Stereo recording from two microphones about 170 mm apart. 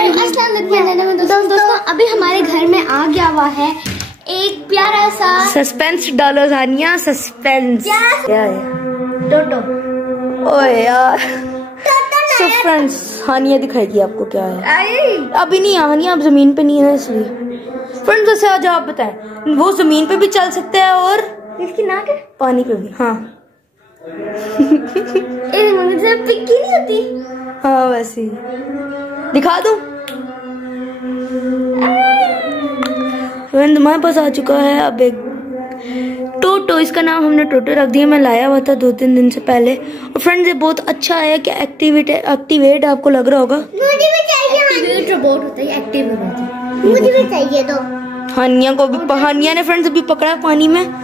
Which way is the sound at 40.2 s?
15° right (ahead or behind).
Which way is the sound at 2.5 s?
40° right (ahead or behind).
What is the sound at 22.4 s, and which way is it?
A woman's voice, 5° left (ahead or behind).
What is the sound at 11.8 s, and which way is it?
Child singing, 45° right (ahead or behind).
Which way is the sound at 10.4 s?
Centre (ahead or behind).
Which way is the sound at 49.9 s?
35° right (ahead or behind).